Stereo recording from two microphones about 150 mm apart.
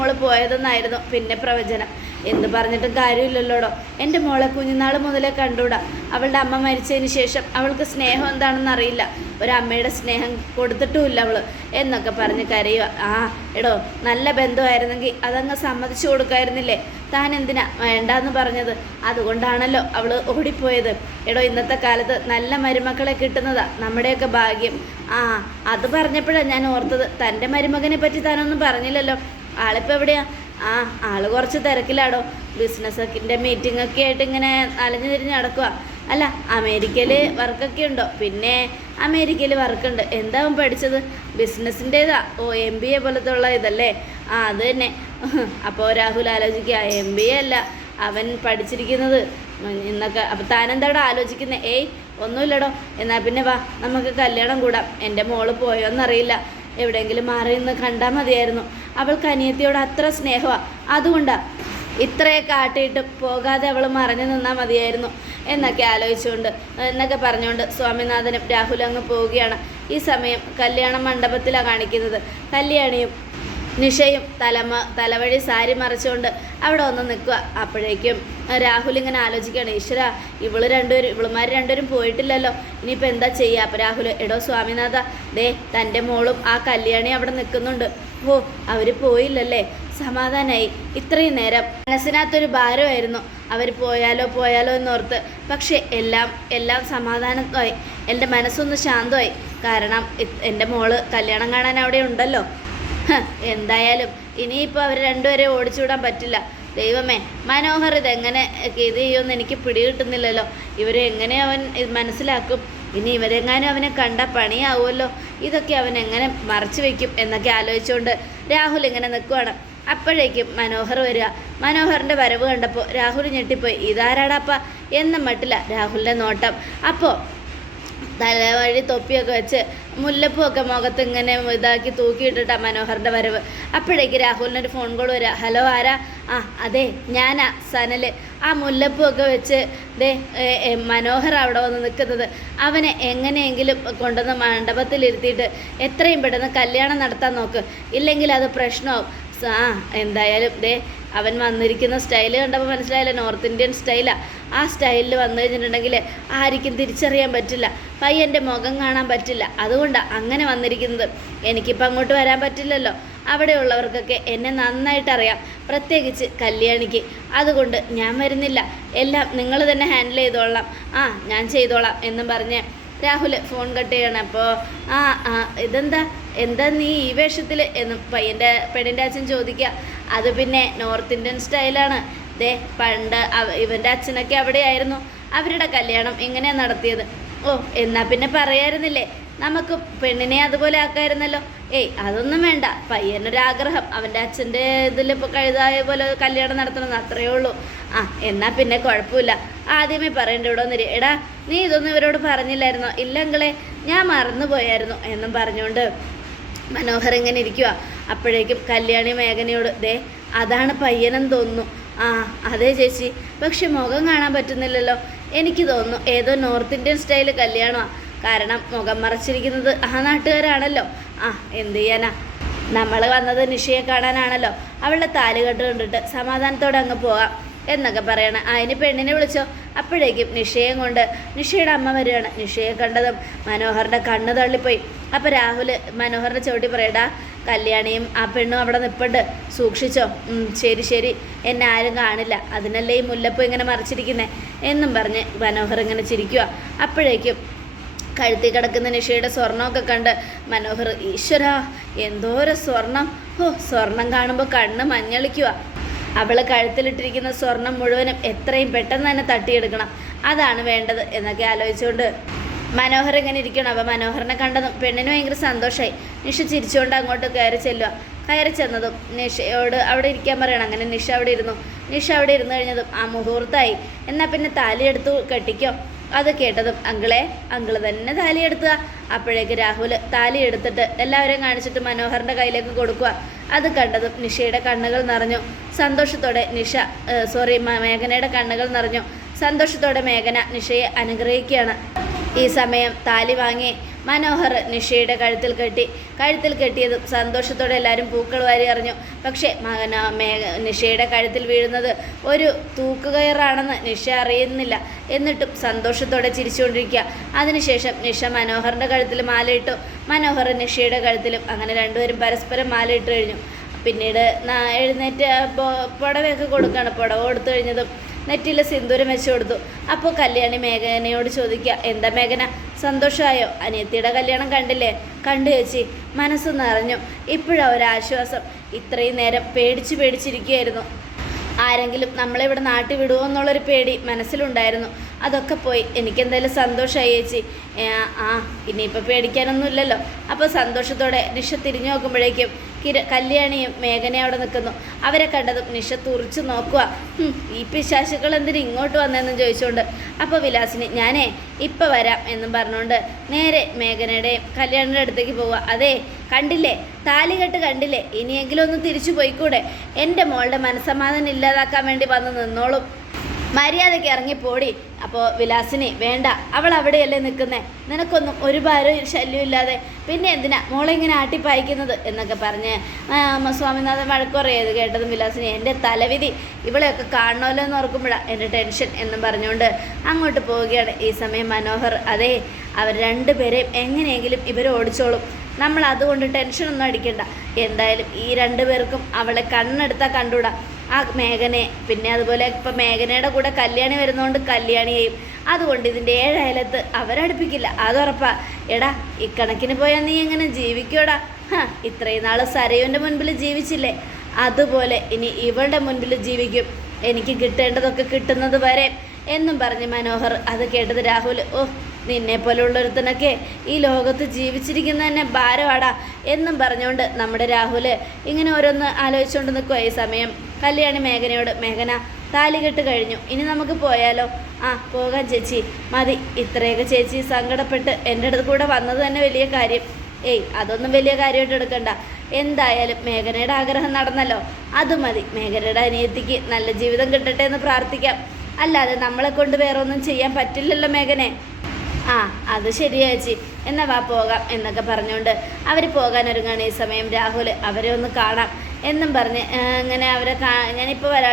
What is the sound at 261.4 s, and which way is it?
A woman's voice, 20° left (ahead or behind).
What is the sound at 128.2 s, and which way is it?
A man's voice, 25° left (ahead or behind).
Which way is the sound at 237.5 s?
20° left (ahead or behind).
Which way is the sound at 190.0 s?
20° left (ahead or behind).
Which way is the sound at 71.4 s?
25° left (ahead or behind).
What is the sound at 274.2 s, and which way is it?
A woman's voice, 20° left (ahead or behind).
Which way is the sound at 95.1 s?
25° left (ahead or behind).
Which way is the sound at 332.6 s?
20° left (ahead or behind).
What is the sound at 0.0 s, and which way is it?
A woman's voice, 20° left (ahead or behind).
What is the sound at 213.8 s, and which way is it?
A woman's voice, 25° left (ahead or behind).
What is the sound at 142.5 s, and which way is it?
A woman's voice, 25° left (ahead or behind).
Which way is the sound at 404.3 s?
20° left (ahead or behind).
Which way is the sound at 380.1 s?
20° left (ahead or behind).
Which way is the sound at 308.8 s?
20° left (ahead or behind).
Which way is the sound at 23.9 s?
20° left (ahead or behind).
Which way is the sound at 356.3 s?
25° left (ahead or behind).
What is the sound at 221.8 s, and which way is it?
A woman's voice, 20° left (ahead or behind).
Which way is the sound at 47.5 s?
20° left (ahead or behind).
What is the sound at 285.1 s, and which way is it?
A woman's voice, 25° left (ahead or behind).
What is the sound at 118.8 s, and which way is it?
A man's voice, 20° left (ahead or behind).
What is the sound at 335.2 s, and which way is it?
A woman's voice, 25° left (ahead or behind).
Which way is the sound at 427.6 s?
20° left (ahead or behind).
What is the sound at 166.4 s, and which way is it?
A woman's voice, 30° left (ahead or behind).